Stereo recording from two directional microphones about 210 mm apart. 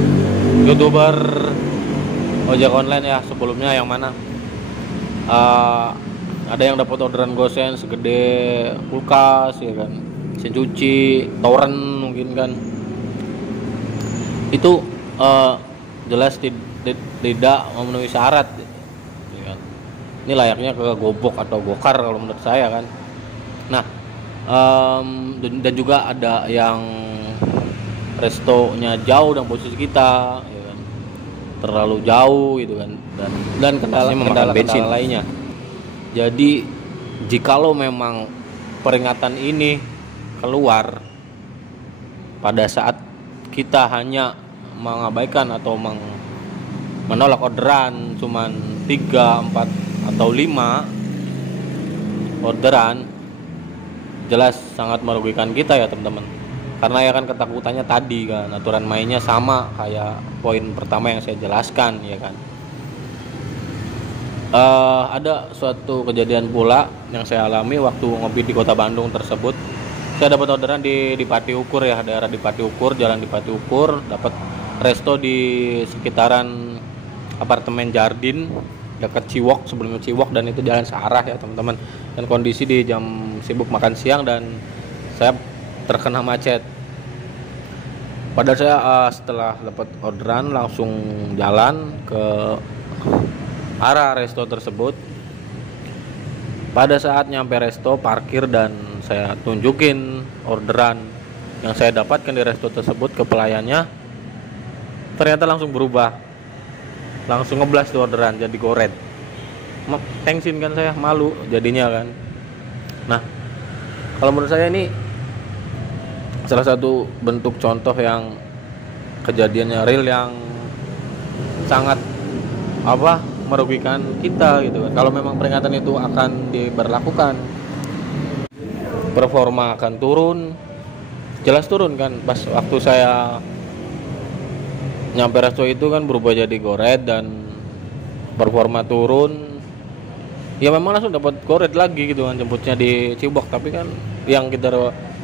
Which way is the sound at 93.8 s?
35° right (ahead or behind).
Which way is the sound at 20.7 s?
30° right (ahead or behind).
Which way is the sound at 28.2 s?
30° right (ahead or behind).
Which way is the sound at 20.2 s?
30° right (ahead or behind).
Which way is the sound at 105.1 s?
35° right (ahead or behind).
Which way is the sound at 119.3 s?
25° right (ahead or behind).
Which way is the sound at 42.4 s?
35° right (ahead or behind).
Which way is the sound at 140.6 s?
35° right (ahead or behind).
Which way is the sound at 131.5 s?
35° right (ahead or behind).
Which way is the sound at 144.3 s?
30° right (ahead or behind).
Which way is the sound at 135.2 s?
35° right (ahead or behind).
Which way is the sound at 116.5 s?
25° right (ahead or behind).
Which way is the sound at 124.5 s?
35° right (ahead or behind).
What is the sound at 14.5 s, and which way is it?
Speech, 30° right (ahead or behind).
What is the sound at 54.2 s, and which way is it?
A man's voice, 30° right (ahead or behind).